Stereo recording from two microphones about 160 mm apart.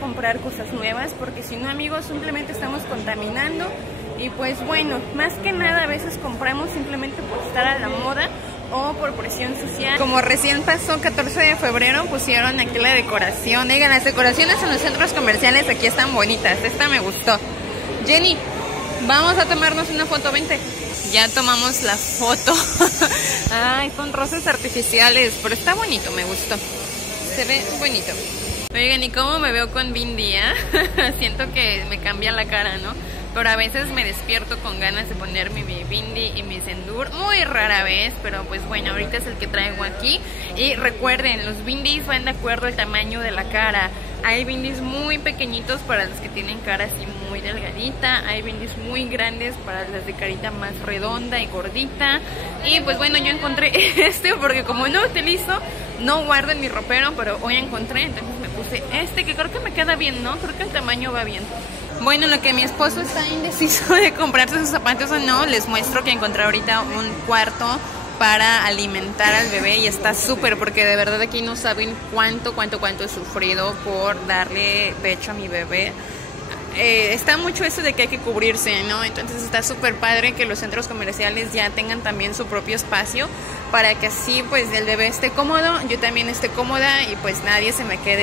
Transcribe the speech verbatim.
comprar cosas nuevas, porque si no, amigos, simplemente estamos contaminando. Y pues bueno, más que nada a veces compramos simplemente por estar a la moda o por presión social. Como recién pasó catorce de febrero, pusieron aquí la decoración. Oigan, las decoraciones en los centros comerciales aquí están bonitas. Esta me gustó. Jenny, vamos a tomarnos una foto, vente. Ya tomamos la foto. Ay, son rosas artificiales, pero está bonito, me gustó. Se ve bonito. Oigan, ¿y cómo me veo con Bindi? ¿Eh? Siento que me cambia la cara, ¿no? Pero a veces me despierto con ganas de ponerme mi Bindi y mi Sendur. Muy rara vez, pero pues bueno, ahorita es el que traigo aquí. Y recuerden, los Bindis van de acuerdo al tamaño de la cara. Hay Bindis muy pequeñitos para los que tienen cara así muy delgadita. Hay Bindis muy grandes para las de carita más redonda y gordita. Y pues bueno, yo encontré este porque como no utilizo, no guardo en mi ropero, pero hoy encontré, entonces me puse este que creo que me queda bien, ¿no? Creo que el tamaño va bien. Bueno, lo que mi esposo está indeciso de comprarse sus zapatos o no, les muestro que encontré ahorita un cuarto para alimentar al bebé y está súper, porque de verdad aquí no saben cuánto, cuánto, cuánto he sufrido por darle pecho a mi bebé. Eh, está mucho eso de que hay que cubrirse, ¿no? Entonces está súper padre que los centros comerciales ya tengan también su propio espacio para que así pues el bebé esté cómodo, yo también esté cómoda y pues nadie se me quede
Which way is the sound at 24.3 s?
15° right (ahead or behind).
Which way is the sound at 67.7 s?
5° left (ahead or behind).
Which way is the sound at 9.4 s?
10° right (ahead or behind).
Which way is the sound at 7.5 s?
10° right (ahead or behind).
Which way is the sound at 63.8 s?
10° right (ahead or behind).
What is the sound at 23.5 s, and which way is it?
Speech, 10° left (ahead or behind).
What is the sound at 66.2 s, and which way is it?
A woman's voice, 15° right (ahead or behind).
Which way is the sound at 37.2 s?
20° right (ahead or behind).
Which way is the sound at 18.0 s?
20° right (ahead or behind).